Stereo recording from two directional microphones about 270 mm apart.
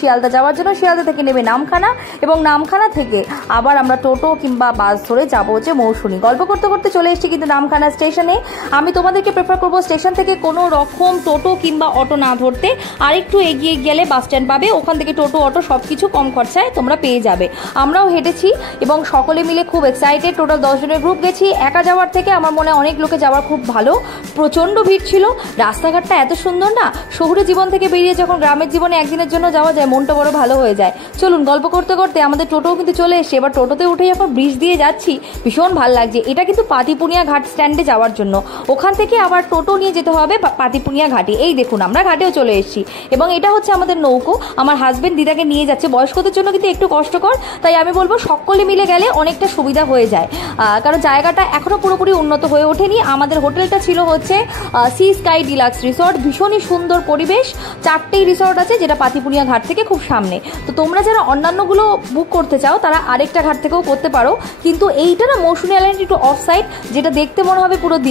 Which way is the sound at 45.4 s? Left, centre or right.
Left.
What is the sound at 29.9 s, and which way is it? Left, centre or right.
Speech, centre.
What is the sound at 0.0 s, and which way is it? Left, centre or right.
A woman's voice, centre.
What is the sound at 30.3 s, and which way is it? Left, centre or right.
A woman's voice, left.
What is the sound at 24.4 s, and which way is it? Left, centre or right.
A woman's voice, centre.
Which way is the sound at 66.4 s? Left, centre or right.
Centre.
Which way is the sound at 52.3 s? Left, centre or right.
Left.